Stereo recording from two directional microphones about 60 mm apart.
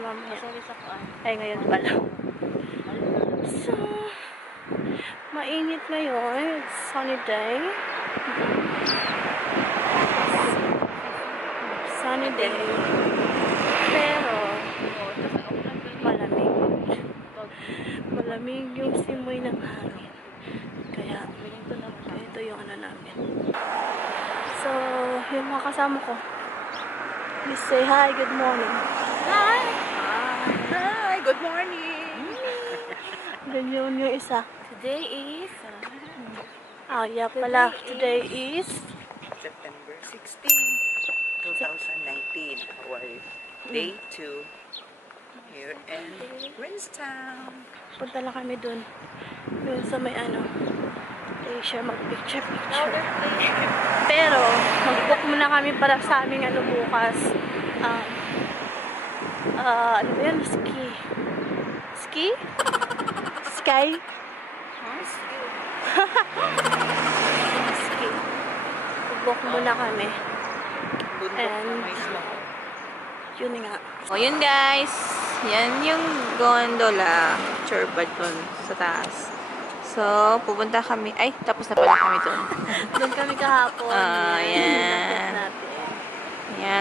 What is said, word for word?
Mamaya. Ay, ngayon pala. So, mainit ngayon. It's sunny day. Sunny day. Pero, malamig. Malamig yung simoy ng hangin. Kaya, ito yung ano namin. So, yung mga kasama ko, please say hi, good morning. Hi! Hi, good morning! Ganyan yung isa. Today is... Ah, yeah pala. Today is... September sixteenth, twenty nineteen. Our day two. Here in Princeton. Punta lang kami dun. Dun sa may ano. Asia, mag-picture-picture. Pero, mag-book muna kami para sa aming ano bukas. Um, uh, ano ba yun? Ski. Ski? Sky? Huh? Ski. Ski. Mag-book muna kami. And, yun nga. O, yun guys. Yan yung gondola. Churbad dun sa taas. So, pupunta kami. Ay, tapos na pala kami doon. Doon kami kahapon. Oh, yan. Yan.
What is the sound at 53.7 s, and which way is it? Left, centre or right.
Speech, right.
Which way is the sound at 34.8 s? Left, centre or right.
Centre.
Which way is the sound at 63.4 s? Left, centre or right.
Right.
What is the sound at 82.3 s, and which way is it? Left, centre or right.
Speech, right.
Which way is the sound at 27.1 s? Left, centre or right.
Centre.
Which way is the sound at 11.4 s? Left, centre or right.
Centre.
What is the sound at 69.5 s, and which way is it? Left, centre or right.
Speech, left.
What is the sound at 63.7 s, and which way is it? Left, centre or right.
Speech, right.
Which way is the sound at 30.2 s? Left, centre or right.
Centre.